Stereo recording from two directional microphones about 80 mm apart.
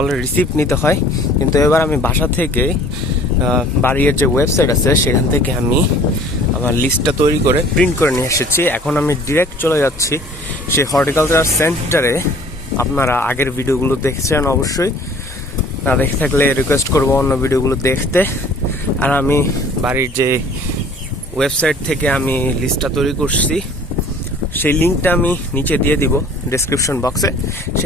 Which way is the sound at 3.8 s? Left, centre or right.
Left.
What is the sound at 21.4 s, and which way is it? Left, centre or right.
Speech, centre.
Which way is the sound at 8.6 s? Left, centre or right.
Left.